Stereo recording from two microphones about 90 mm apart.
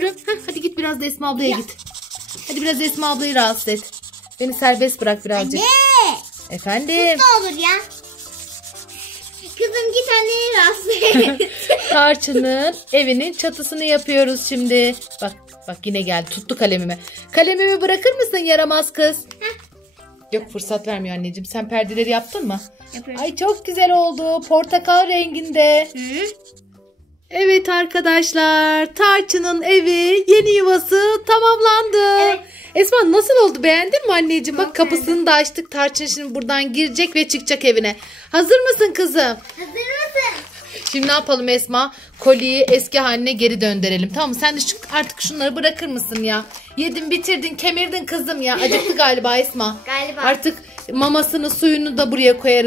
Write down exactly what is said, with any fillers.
Heh, hadi git biraz da Esma ablaya ya. git. Hadi biraz da Esma ablayı rahatsız et. Beni serbest bırak birazcık. Anne. Efendim. Kız olur ya. Kızım git anneyi rahatsız et. Tarçın'ın evinin çatısını yapıyoruz şimdi. Bak bak yine geldi, tuttu kalemimi. Kalemimi bırakır mısın yaramaz kız? Heh. Yok, fırsat vermiyor anneciğim. Sen perdeleri yaptın mı? Yapıyorum. Ay çok güzel oldu. Portakal renginde. Hı? Evet arkadaşlar. Tarçın'ın evi, yeni yuvası tamamlandı. Evet. Esma nasıl oldu? Beğendin mi anneciğim? Bak kapısını da açtık. Tarçın şimdi buradan girecek ve çıkacak evine. Hazır mısın kızım? Hazır mısın? Şimdi ne yapalım Esma? Kolyeyi eski haline geri döndürelim. Tamam mı? Sen de şu, artık şunları bırakır mısın ya? Yedin bitirdin, kemirdin kızım ya. Acıktı galiba Esma. Galiba. Artık mamasını, suyunu da buraya koyarız.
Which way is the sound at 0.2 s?
25° left (ahead or behind).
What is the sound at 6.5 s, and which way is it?
A woman's voice, 25° left (ahead or behind).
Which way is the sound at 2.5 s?
15° left (ahead or behind).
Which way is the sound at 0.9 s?
20° left (ahead or behind).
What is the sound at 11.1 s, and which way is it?
A woman's voice, 20° left (ahead or behind).